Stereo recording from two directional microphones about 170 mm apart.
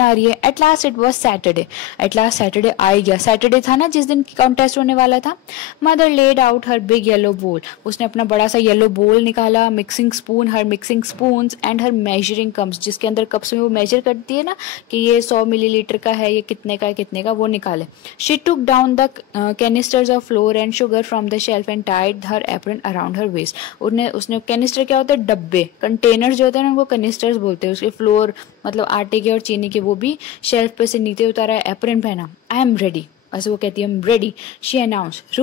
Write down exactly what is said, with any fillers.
आ रही है। At last it was Saturday, at last Saturday आ गया। सैटरडे था ना जिस दिन कॉन्टेस्ट होने वाला था। मदर लेड आउट हर बिग येलो बोल, उसने अपना बड़ा सा येलो बोल निकाला, mixing spoon, her mixing spoons and her measuring cups, जिसके अंदर कप्स में वो मेजर करती है ना कि ये सौ मिलीलीटर का है, ये कितने का है कितने का, वो निकाले। She took down the canisters of floor and sugar from the shelf and Tide her apron around her waste. उसने उसने कैनिस्टर क्या होता है, डब्बे, कंटेनर जो होते हैं ना उनको कैनिस्टर्स बोलते हैं। उसके फ्लोर मतलब आटे के और चीनी के, वो भी शेल्फ पे से नीचे उतारा, एप्रन पहना। आई एम रेडी, ऐसे वो कहती है I am ready. She announce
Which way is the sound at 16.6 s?
35° left (ahead or behind).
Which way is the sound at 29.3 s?
40° left (ahead or behind).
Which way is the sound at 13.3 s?
50° left (ahead or behind).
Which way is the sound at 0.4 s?
45° left (ahead or behind).